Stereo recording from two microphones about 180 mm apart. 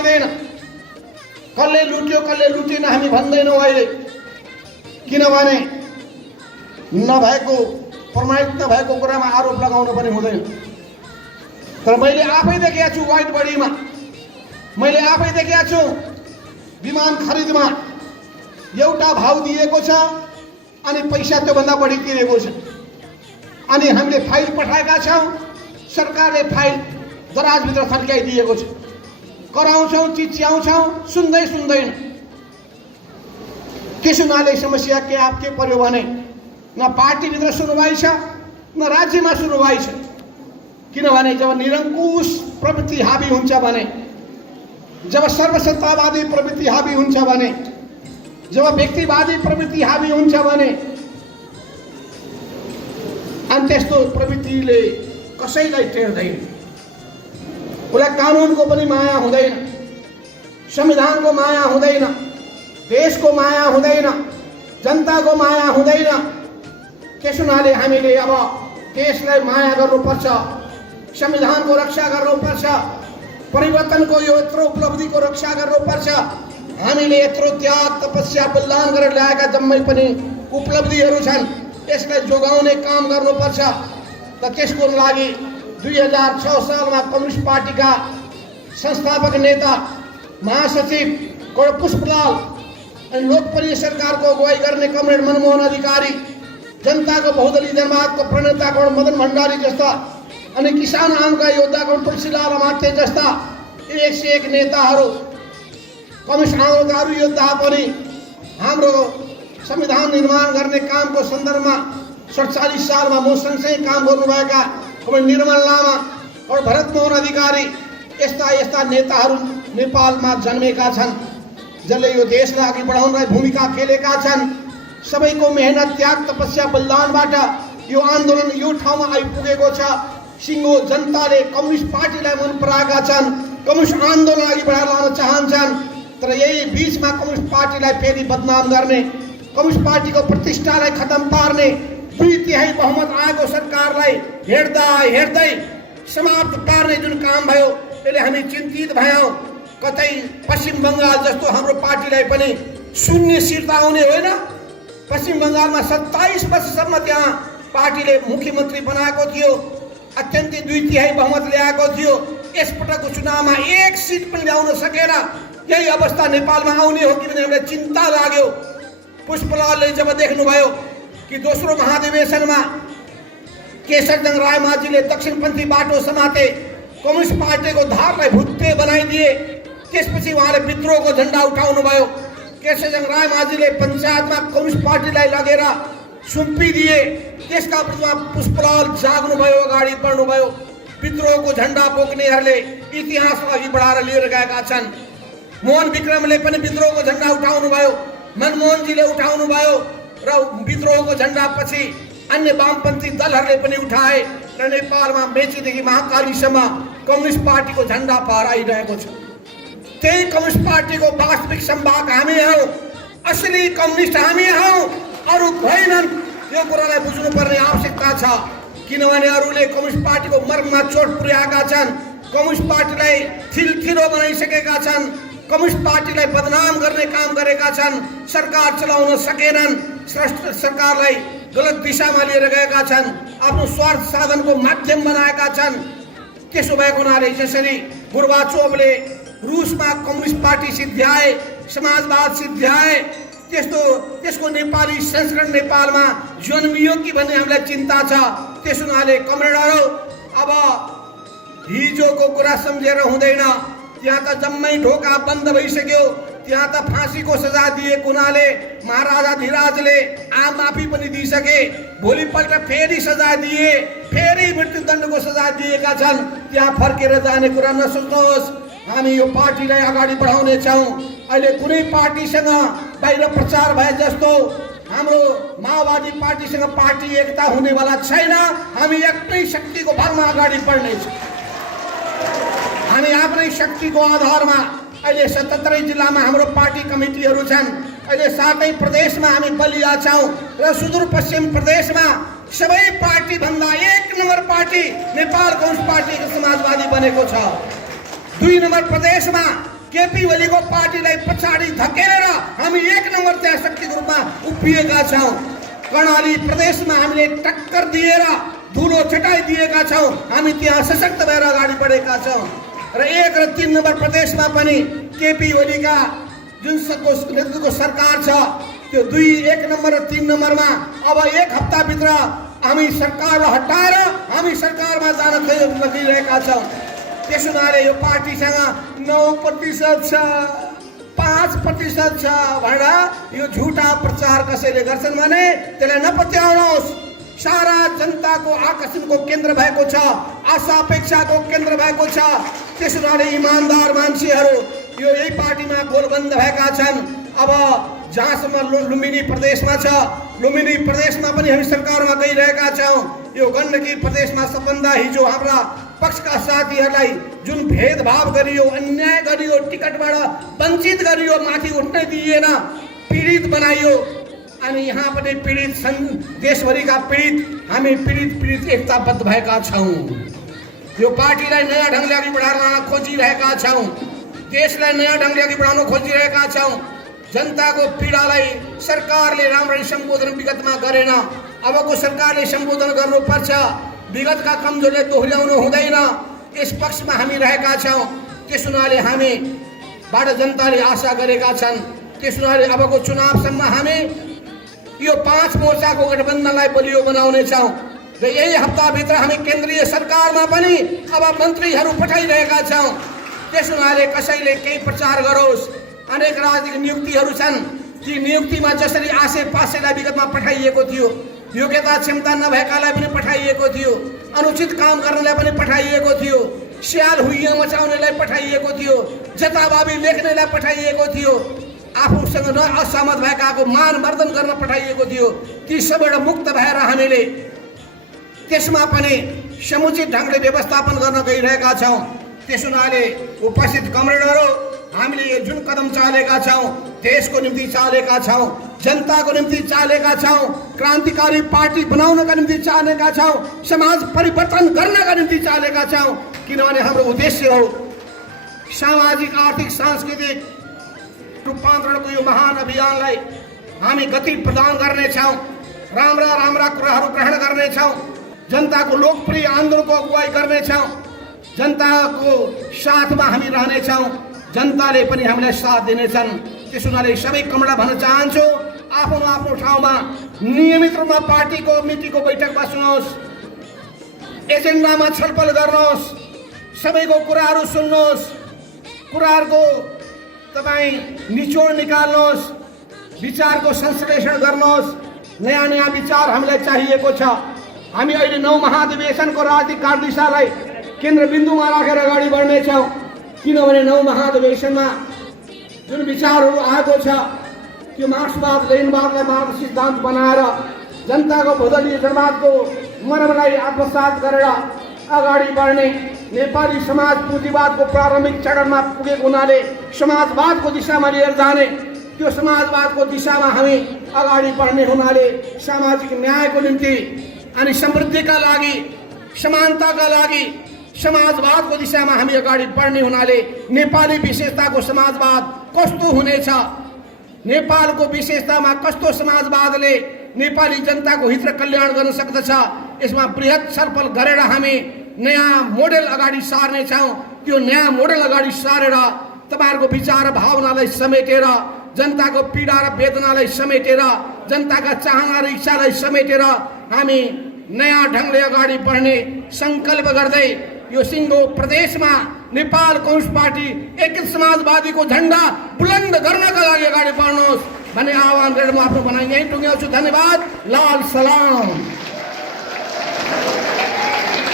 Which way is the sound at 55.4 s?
85° right.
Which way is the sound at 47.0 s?
50° right (ahead or behind).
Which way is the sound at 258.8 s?
60° right (ahead or behind).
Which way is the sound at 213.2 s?
60° right (ahead or behind).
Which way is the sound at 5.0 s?
50° right (ahead or behind).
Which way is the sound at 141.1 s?
50° right (ahead or behind).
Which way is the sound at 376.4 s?
60° right (ahead or behind).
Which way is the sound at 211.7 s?
60° right (ahead or behind).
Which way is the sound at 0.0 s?
50° right (ahead or behind).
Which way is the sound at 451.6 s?
60° right (ahead or behind).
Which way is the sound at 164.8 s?
60° right (ahead or behind).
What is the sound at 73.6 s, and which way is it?
A man's voice, 50° right (ahead or behind).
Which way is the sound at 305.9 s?
60° right (ahead or behind).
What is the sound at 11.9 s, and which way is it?
A man's voice, 50° right (ahead or behind).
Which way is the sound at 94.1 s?
50° right (ahead or behind).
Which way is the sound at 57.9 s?
20° right (ahead or behind).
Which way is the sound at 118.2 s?
50° right (ahead or behind).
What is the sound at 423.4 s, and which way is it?
A man's voice, 60° right (ahead or behind).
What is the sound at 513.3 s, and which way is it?
A man's voice, 30° right (ahead or behind).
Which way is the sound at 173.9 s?
60° right (ahead or behind).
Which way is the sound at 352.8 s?
60° right (ahead or behind).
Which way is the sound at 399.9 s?
60° right (ahead or behind).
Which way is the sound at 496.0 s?
30° left (ahead or behind).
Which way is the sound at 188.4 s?
60° right (ahead or behind).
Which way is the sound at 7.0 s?
50° right (ahead or behind).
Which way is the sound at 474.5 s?
65° right (ahead or behind).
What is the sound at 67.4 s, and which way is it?
Speech, 20° right (ahead or behind).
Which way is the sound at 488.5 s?
5° right (ahead or behind).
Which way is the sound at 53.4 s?
55° right (ahead or behind).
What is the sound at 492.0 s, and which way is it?
Speech, 30° left (ahead or behind).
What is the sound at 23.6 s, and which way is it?
Speech, 55° right (ahead or behind).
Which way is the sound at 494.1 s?
35° left (ahead or behind).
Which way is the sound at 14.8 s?
50° right (ahead or behind).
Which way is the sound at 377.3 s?
60° right (ahead or behind).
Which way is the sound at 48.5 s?
50° right (ahead or behind).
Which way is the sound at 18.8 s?
50° right (ahead or behind).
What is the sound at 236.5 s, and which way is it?
Speech, 60° right (ahead or behind).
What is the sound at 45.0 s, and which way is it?
Speech, 50° right (ahead or behind).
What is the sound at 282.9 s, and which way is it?
A man's voice, 55° right (ahead or behind).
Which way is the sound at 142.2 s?
50° right (ahead or behind).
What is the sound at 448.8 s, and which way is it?
Speech, 60° right (ahead or behind).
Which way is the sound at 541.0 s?
55° right (ahead or behind).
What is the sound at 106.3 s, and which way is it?
A man's voice, 50° right (ahead or behind).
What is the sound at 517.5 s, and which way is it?
A man's voice, 65° right (ahead or behind).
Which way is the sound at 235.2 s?
60° right (ahead or behind).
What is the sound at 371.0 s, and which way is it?
Speech, 60° right (ahead or behind).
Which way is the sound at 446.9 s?
60° right (ahead or behind).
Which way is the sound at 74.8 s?
80° right.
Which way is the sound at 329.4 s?
60° right (ahead or behind).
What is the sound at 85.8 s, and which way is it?
A man's voice, 55° right (ahead or behind).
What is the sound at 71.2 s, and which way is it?
Speech, 30° right (ahead or behind).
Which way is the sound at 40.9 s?
50° right (ahead or behind).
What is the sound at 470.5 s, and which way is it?
A man's voice, 65° right (ahead or behind).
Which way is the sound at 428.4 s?
65° right (ahead or behind).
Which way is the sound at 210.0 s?
60° right (ahead or behind).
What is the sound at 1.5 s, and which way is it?
A man's voice, 50° right (ahead or behind).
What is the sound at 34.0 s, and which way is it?
Speech, 50° right (ahead or behind).